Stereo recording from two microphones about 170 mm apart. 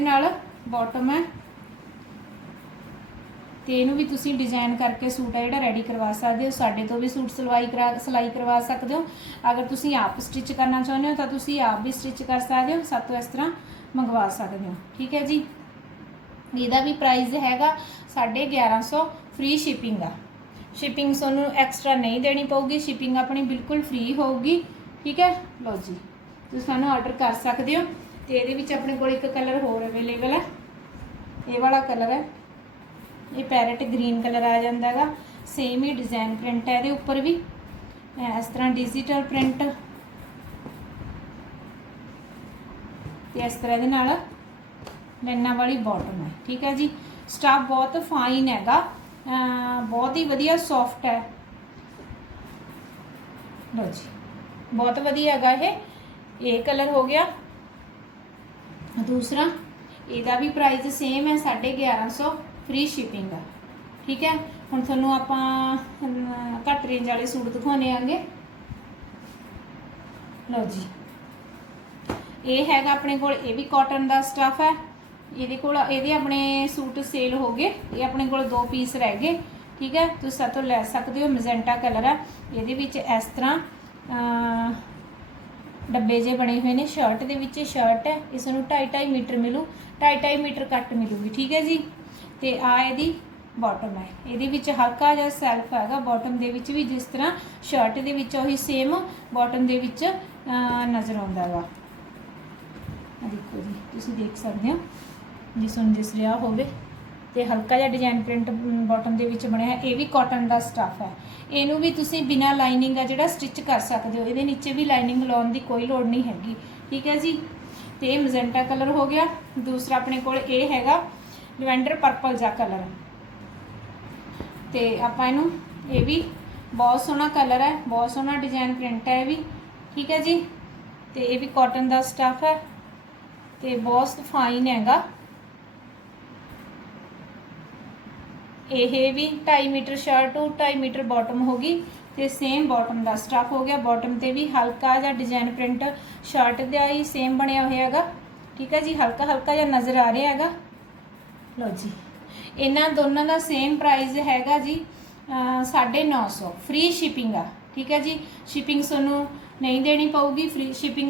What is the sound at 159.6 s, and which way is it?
A woman's voice, 35° left (ahead or behind).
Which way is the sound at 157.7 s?
30° left (ahead or behind).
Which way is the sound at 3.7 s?
30° left (ahead or behind).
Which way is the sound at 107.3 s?
35° left (ahead or behind).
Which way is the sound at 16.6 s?
30° left (ahead or behind).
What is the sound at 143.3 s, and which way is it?
A woman's voice, 35° left (ahead or behind).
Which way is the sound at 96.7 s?
30° left (ahead or behind).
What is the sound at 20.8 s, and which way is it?
A woman's voice, 35° left (ahead or behind).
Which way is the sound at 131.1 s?
30° left (ahead or behind).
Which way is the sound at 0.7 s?
30° left (ahead or behind).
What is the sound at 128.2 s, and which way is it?
A woman's voice, 30° left (ahead or behind).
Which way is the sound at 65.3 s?
35° left (ahead or behind).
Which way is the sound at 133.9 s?
30° left (ahead or behind).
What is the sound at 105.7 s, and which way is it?
A woman's voice, 40° left (ahead or behind).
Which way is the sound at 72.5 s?
35° left (ahead or behind).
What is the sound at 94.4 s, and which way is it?
A woman's voice, 30° left (ahead or behind).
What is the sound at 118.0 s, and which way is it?
A woman's voice, 35° left (ahead or behind).